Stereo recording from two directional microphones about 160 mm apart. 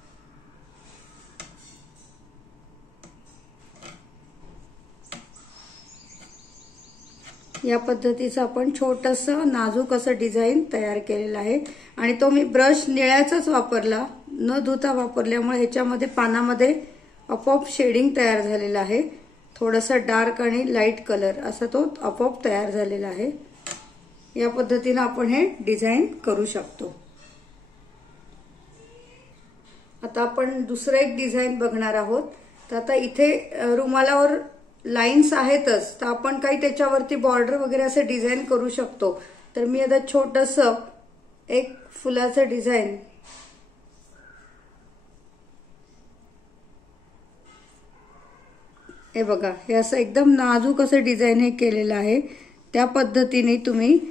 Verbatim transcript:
या पद्धतीचं आपण छोटंसं नाजूक असं डिझाईन तयार केलेलं आहे आणि तो मी ब्रश निळ्याचाच वापरला, न धुता वापरल्यामुळे ह्याच्यामध्ये पानामध्ये आपोआप शेडिंग तयार झालेलं आहे. थोडासा डार्क आणि लाईट कलर असा तो आपोआप तयार झालेला आहे. या पद्धतीने आपण हे डिझाईन करू शकतो. आता आपण दुसरं एक डिझाईन बघणार आहोत. तर आता इथे रुमालावर लाईन्स आहेतच, तर आपण काही त्याच्यावरती बॉर्डर वगैरे असं डिझाईन करू शकतो. तर मी आता छोटंसं एक फुलाचं डिझाईन हे बघा, हे असं एकदम नाजूक असं डिझाईन हे केलेलं आहे. त्या पद्धतीने तुम्ही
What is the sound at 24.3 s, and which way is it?
A woman's voice, centre (ahead or behind).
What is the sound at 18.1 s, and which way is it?
A woman's voice, 5° left (ahead or behind).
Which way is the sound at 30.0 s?
10° right (ahead or behind).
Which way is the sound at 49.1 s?
Centre (ahead or behind).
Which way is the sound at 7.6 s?
5° left (ahead or behind).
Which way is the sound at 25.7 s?
15° right (ahead or behind).